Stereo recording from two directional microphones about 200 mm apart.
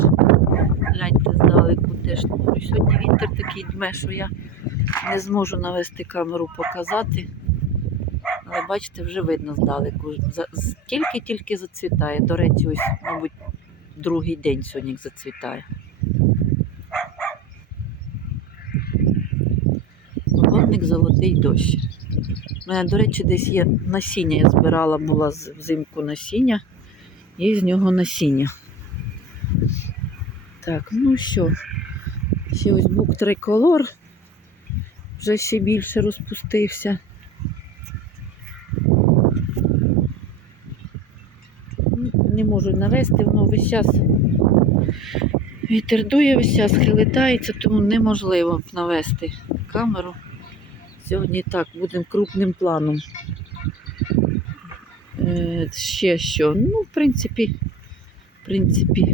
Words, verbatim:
Гляньте здалеку теж. Сьогодні вітер такий дме, що я не зможу навести камеру показати. Але бачите, вже видно здалеку. Тільки-тільки зацвітає. До речі, ось, мабуть, другий день сьогодні зацвітає. Вогник золотий дощ. У мене, до речі, десь є насіння. Я збирала була взимку насіння. І з нього насіння. Так, ну що. Ще ось бук триколор. Вже ще більше розпустився. Не можу навести, воно весь час вітер дує, весь час хилитається, тому неможливо навести камеру. Сьогодні так, будемо крупним планом. Е, ще що? Ну, в принципі, в принципі,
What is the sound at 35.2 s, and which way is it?
Speech, 15° left (ahead or behind).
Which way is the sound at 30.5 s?
15° left (ahead or behind).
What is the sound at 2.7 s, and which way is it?
Speech, 5° right (ahead or behind).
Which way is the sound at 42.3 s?
10° left (ahead or behind).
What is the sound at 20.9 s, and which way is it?
Speech, 5° left (ahead or behind).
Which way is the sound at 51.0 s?
10° left (ahead or behind).